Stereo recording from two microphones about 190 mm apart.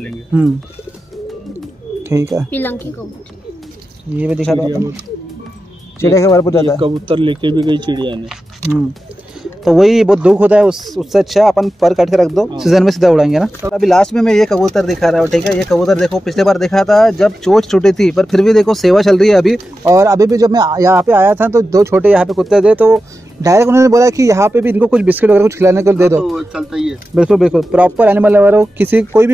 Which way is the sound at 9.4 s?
Centre (ahead or behind).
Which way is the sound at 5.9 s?
15° left (ahead or behind).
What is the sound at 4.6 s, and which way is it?
A man's voice, 20° right (ahead or behind).